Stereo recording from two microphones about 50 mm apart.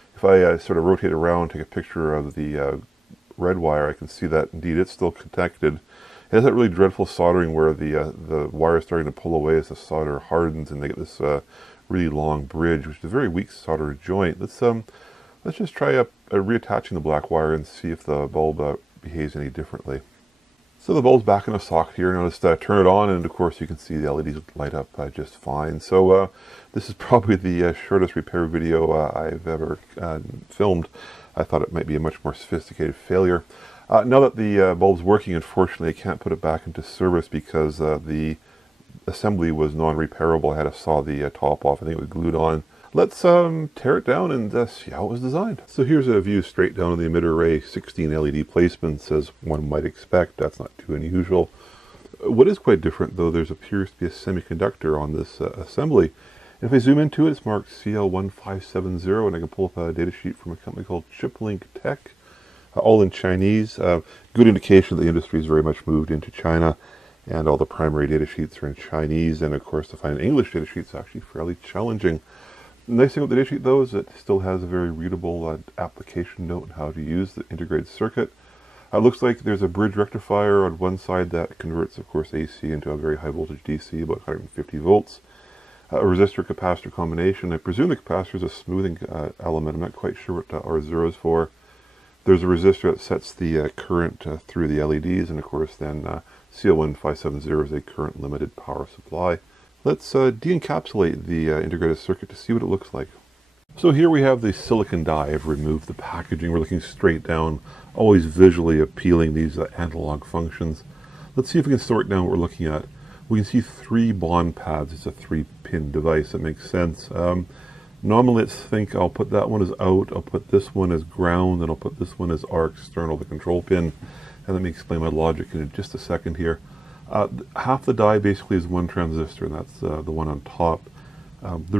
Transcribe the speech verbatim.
If I uh, sort of rotate around, take a picture of the uh, red wire, I can see that indeed it's still connected. It has that really dreadful soldering where the uh, the wire is starting to pull away as the solder hardens, and they get this uh, really long bridge, which is a very weak solder joint. Let's um let's just try up uh, reattaching the black wire and see if the bulb uh, behaves any differently. So the bulb's back in the socket here. Now just uh, turn it on, and of course you can see the L E Ds light up uh, just fine. So uh, this is probably the uh, shortest repair video uh, I've ever uh, filmed. I thought it might be a much more sophisticated failure. Uh, now that the uh, bulb's working, unfortunately I can't put it back into service because uh, the assembly was non-repairable. I had to saw the uh, top off. I think it was glued on. Let's um, tear it down and uh, see how it was designed. So here's a view straight down of the emitter array, sixteen L E D placements as one might expect. That's not too unusual. What is quite different though, there appears to be a semiconductor on this uh, assembly. And if I zoom into it, it's marked C L one five seven zero, and I can pull up a data sheet from a company called ChipLink Tech. Uh, all in Chinese. Uh, good indication that the industry is very much moved into China, and all the primary data sheets are in Chinese, and of course to find an English data sheet is actually fairly challenging. The nice thing about the data sheet though is it still has a very readable uh, application note on how to use the integrated circuit. It uh, looks like there's a bridge rectifier on one side that converts of course A C into a very high voltage D C, about one hundred fifty volts. Uh, a resistor capacitor combination. I presume the capacitor is a smoothing uh, element. I'm not quite sure what uh, R zero is for. There's a resistor that sets the uh, current uh, through the L E Ds, and of course then uh, C L one five seven zero is a current limited power supply. Let's uh, de-encapsulate the uh, integrated circuit to see what it looks like. So here we have the silicon die. I've removed the packaging. We're looking straight down, always visually appealing these uh, analog functions. Let's see if we can sort down what we're looking at. We can see three bond pads. It's a three pin device. That makes sense. Um, Normally, let's think I'll put that one as out, I'll put this one as ground, and I'll put this one as our external, the control pin. And let me explain my logic in just a second here. Uh, half the die basically is one transistor, and that's uh, the one on top. Um, the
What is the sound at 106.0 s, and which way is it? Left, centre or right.
Speech, centre.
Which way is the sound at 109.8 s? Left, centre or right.
Centre.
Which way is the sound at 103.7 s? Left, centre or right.
Right.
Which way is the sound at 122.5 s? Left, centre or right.
Centre.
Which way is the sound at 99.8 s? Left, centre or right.
Centre.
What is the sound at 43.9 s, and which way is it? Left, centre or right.
Speech, centre.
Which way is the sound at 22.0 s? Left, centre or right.
Centre.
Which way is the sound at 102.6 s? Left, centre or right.
Centre.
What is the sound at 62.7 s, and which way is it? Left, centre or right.
Speech, centre.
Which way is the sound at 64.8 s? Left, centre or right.
Centre.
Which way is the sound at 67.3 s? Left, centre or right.
Centre.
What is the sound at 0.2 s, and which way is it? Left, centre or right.
Speech, centre.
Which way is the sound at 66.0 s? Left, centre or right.
Left.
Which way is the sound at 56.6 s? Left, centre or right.
Left.